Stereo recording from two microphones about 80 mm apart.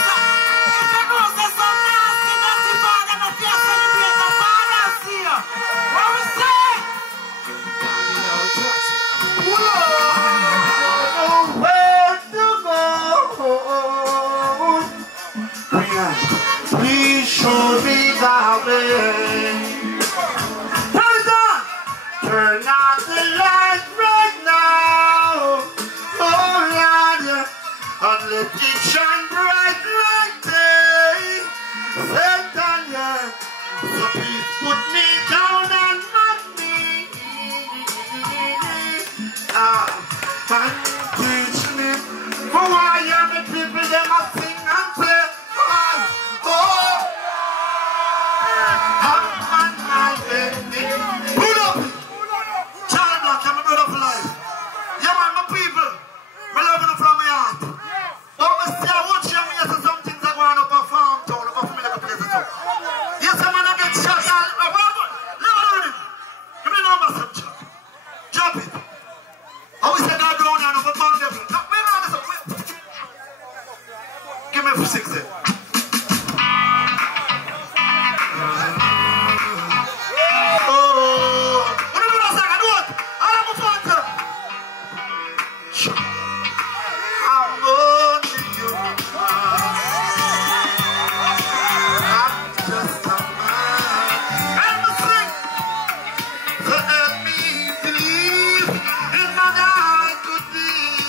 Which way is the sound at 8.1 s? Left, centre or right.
Right.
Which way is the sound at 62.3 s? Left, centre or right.
Right.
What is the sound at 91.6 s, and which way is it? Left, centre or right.
Music, left.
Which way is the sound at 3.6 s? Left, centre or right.
Left.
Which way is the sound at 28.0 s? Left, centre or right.
Right.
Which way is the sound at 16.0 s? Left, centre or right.
Right.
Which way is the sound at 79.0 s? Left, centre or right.
Right.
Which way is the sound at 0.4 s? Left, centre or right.
Left.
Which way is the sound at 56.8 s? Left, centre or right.
Left.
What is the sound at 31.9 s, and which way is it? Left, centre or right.
Music, right.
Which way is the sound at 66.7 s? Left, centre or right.
Left.